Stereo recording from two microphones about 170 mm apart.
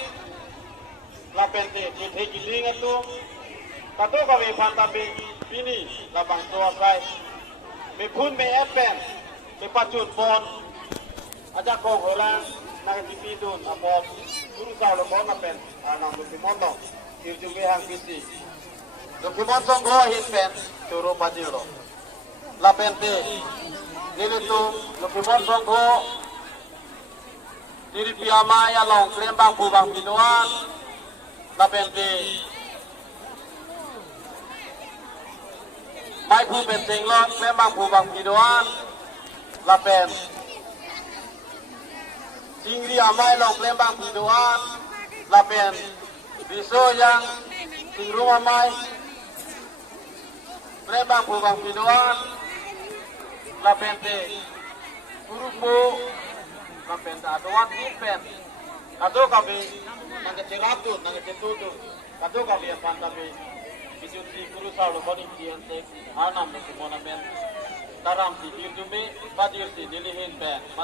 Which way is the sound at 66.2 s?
35° right (ahead or behind).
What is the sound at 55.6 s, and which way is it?
Speech, 10° left (ahead or behind).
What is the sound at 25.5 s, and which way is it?
A man's voice, 5° left (ahead or behind).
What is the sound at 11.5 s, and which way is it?
A man's voice, 40° right (ahead or behind).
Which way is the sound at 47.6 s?
70° right (ahead or behind).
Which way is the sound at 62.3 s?
70° right (ahead or behind).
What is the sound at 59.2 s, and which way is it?
A man's voice, 15° right (ahead or behind).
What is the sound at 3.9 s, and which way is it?
Speech, 50° right (ahead or behind).